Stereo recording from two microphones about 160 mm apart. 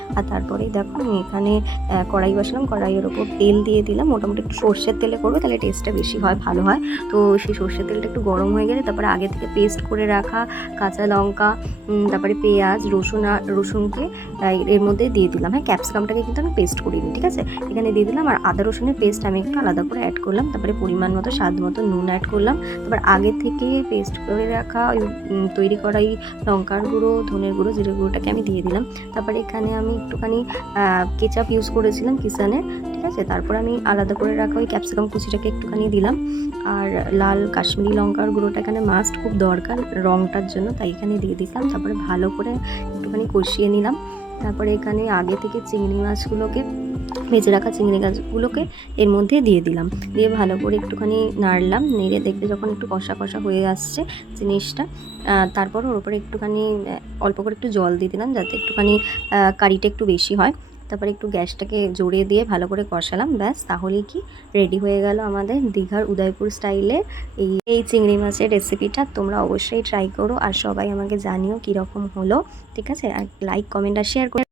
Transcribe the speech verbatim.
আর তারপরেই দেখো আমি এখানে কড়াই বসালাম, কড়াইয়ের ওপর তেল দিয়ে দিলাম, মোটামুটি একটু সর্ষের তেলে করবে তাহলে টেস্টটা বেশি হয়, ভালো হয়। তো সেই সর্ষের তেলটা একটু গরম হয়ে গেলে তারপরে আগে থেকে পেস্ট করে রাখা কাঁচা লঙ্কা, তারপরে পেঁয়াজ, রসুন রসুনকে এর মধ্যে দিয়ে দিলাম। হ্যাঁ, ক্যাপসিকামটাকে কিন্তু আমি পেস্ট করিনি, ঠিক আছে, এখানে দিয়ে দিলাম। আর আদা রসুনের পেস্ট আমি একটু আলাদা করে অ্যাড করলাম, তারপরে পরিমাণ মতো স্বাদ মতো নুন অ্যাড করলাম। তারপর আগে থেকে পেস্ট করে রাখা তৈরি করাই লঙ্কার গুঁড়ো, ধনের গুঁড়ো, জিরে গুঁড়োটাকে আমি দিয়ে দিলাম। তারপরে এখানে আমি একটুখানি কেচাপ ইউজ করেছিলাম কিষানের, ঠিক আছে। তারপর আমি আলাদা করে রাখা ওই ক্যাপসিকাম কুচিটাকে একটুখানি দিলাম। আর লাল কাশ্মীরি লঙ্কার গুঁড়োটা এখানে মাস্ট, খুব দরকার রঙটার জন্য, তাই এখানে দিয়ে দিলাম। তারপরে ভালো করে একটুখানি কষিয়ে নিলাম। তারপরে এখানে আগে থেকে চিংড়ি মাছগুলোকে ভেজে রাখা চিংড়ি গাছগুলোকে এর মধ্যে দিয়ে দিলাম, দিয়ে ভালো করে একটুখানি নাড়লাম। নেড়ে দেখবে যখন একটু কষা কষা হয়ে আসছে জিনিসটা, তারপর ওর উপরে একটুখানি অল্প করে একটু জল দিয়ে দিলাম যাতে একটুখানি কারিটা একটু বেশি হয়। তারপরে একটু গ্যাসটাকে জোরে দিয়ে ভালো করে কষালাম, ব্যাস তাহলেই কি রেডি হয়ে গেল আমাদের দীঘার উদয়পুর স্টাইলের এই এই চিংড়ি মাছের রেসিপিটা। তোমরা অবশ্যই ট্রাই করো আর সবাই আমাকে জানিও কীরকম হলো, ঠিক আছে। আর লাইক, কমেন্ট আর শেয়ার করে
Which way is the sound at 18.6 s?
15° right (ahead or behind).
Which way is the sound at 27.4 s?
30° right (ahead or behind).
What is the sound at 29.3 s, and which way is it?
Speech, 20° right (ahead or behind).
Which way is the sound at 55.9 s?
25° right (ahead or behind).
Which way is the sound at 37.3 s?
30° right (ahead or behind).